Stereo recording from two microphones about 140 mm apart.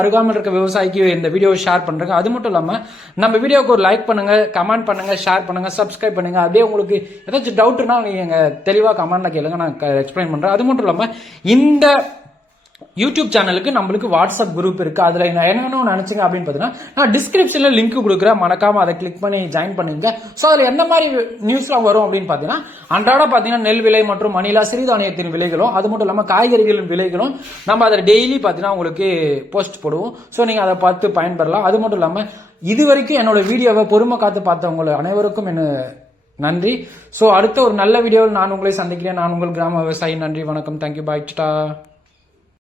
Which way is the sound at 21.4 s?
20° right (ahead or behind).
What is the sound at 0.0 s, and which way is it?
A man's voice, 15° right (ahead or behind).